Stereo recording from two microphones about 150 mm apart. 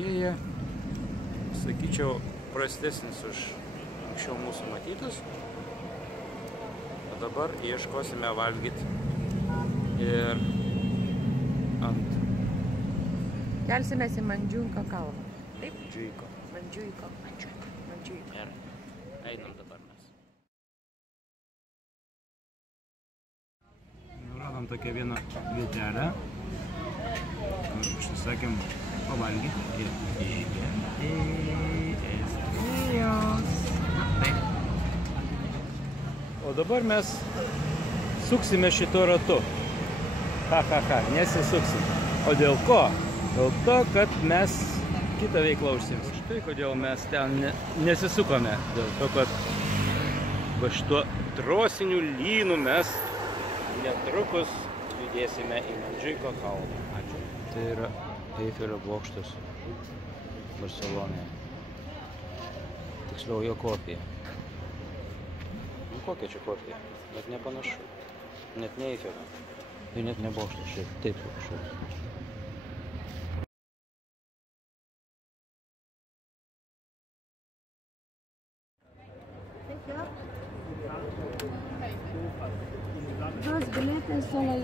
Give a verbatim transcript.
Jie, sakyčiau, prastesnis už anksčiau mūsų matytus. O dabar ieškosime valgyti ir ant... Kelsimės į Mandžiuiko kalvą. Taip? Mandžiuiko. Mandžiuiko. Mandžiuiko. Mandžiuiko. Ir einam dabar mes. Radom tokią vieną vietelę. Užsisakėm pavalgyti ir išgerti estijos. Taip. O dabar mes suksime šito ratu. Ha, ha, ha, nesisuksim. O dėl ko? Dėl to, kad mes kitą veiklą užsimsim. Štai kodėl mes ten nesisukome. Dėl to, kad va šituo trosiniu lynu mes netrukus judėsime į Mandžiuiko kalvą. Ačiū. Tai yra Eifelio bokštas Barcelonoje. Tiksliau jo kopija. Nu, kokia čia kopija? Bet nepanašu. Net ne Eifelio. Tai net ne bokštas šiaip. Taip kažkoks. Dos bilhetes solo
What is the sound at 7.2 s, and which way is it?
Speech, 30° left (ahead or behind).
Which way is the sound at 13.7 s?
20° right (ahead or behind).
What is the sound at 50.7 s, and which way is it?
Speech, 5° right (ahead or behind).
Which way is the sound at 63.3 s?
Centre (ahead or behind).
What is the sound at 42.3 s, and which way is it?
Speech, 25° left (ahead or behind).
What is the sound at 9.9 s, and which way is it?
Speech, 30° left (ahead or behind).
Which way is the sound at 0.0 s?
30° left (ahead or behind).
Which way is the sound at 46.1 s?
5° right (ahead or behind).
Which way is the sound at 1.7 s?
30° left (ahead or behind).